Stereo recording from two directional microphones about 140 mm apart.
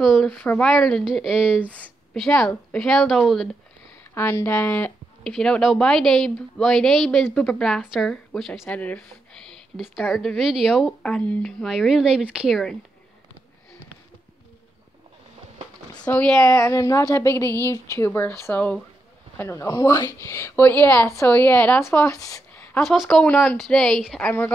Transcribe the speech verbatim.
from Ireland is Michelle, Michelle Dolan, and uh, if you don't know my name, my name is Booper Blaster, which I said in the start of the video, and my real name is Kieran. So yeah, and I'm not that big of a YouTuber, so I don't know why, but yeah, so yeah, that's what's that's what's going on today, and we're going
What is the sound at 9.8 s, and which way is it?
Speech, centre (ahead or behind).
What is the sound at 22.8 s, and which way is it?
Speech, centre (ahead or behind).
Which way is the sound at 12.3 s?
5° right (ahead or behind).